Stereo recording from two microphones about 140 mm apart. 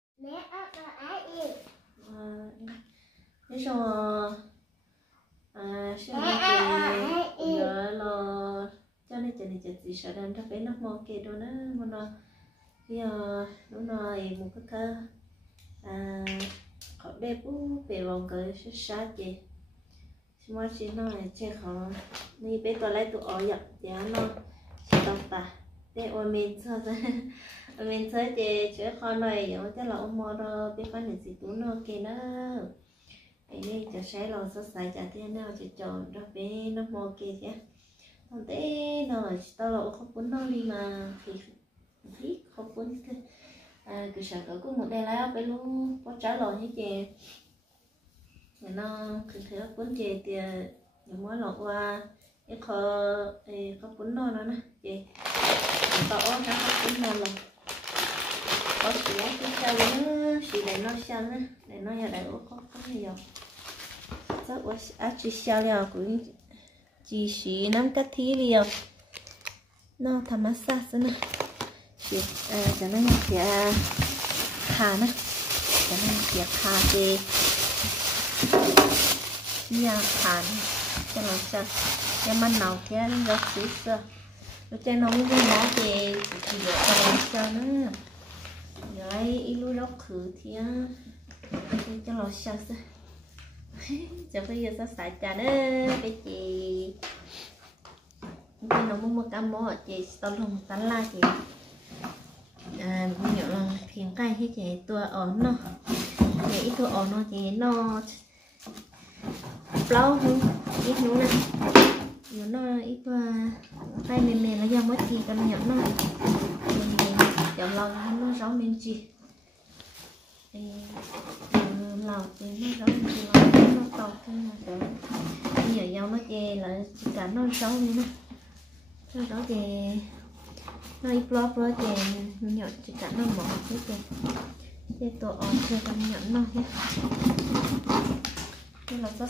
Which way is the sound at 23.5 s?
25° right (ahead or behind).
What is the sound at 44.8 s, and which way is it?
A woman's voice, 15° right (ahead or behind).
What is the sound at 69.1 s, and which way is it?
Typing, 10° right (ahead or behind).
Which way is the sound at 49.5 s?
15° right (ahead or behind).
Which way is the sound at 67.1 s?
30° right (ahead or behind).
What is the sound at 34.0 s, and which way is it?
A woman's voice, 15° right (ahead or behind).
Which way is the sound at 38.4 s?
15° right (ahead or behind).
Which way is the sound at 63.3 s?
25° right (ahead or behind).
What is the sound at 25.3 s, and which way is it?
A woman's voice, 30° right (ahead or behind).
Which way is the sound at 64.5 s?
20° right (ahead or behind).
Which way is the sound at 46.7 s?
5° right (ahead or behind).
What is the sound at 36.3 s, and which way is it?
A woman's voice, 15° right (ahead or behind).